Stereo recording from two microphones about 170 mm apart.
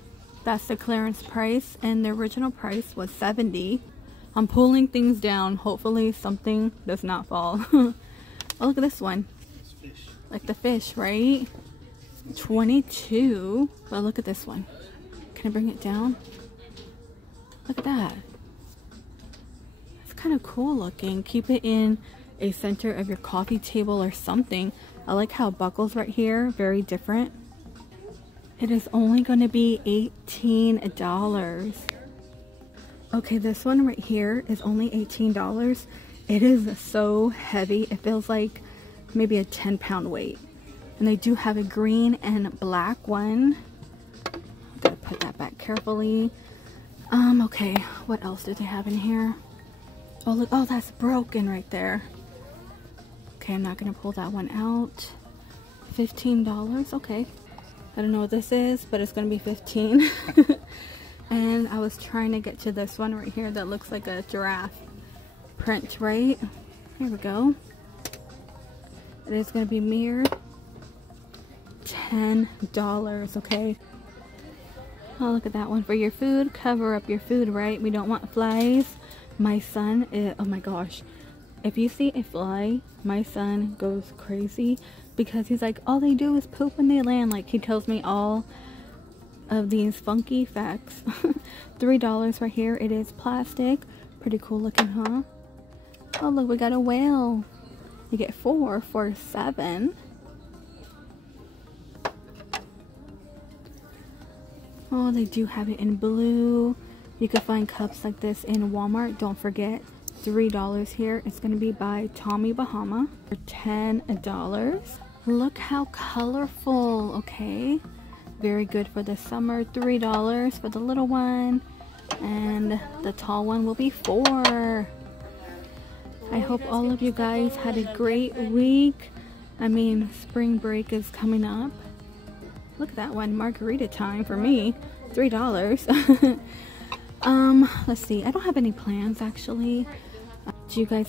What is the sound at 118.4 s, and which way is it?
Speech, 15° left (ahead or behind).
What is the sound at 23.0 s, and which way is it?
Speech, 20° left (ahead or behind).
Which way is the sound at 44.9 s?
15° left (ahead or behind).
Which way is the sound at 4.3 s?
30° left (ahead or behind).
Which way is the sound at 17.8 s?
25° left (ahead or behind).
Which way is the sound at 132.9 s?
15° left (ahead or behind).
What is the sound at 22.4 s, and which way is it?
A woman's voice, 10° right (ahead or behind).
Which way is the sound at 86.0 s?
5° left (ahead or behind).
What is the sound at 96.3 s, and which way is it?
Speech, 20° left (ahead or behind).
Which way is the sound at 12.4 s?
20° left (ahead or behind).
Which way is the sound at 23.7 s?
30° left (ahead or behind).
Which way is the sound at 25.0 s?
15° left (ahead or behind).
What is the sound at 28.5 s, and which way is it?
Speech, 10° left (ahead or behind).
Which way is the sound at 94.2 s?
20° left (ahead or behind).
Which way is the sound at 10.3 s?
15° left (ahead or behind).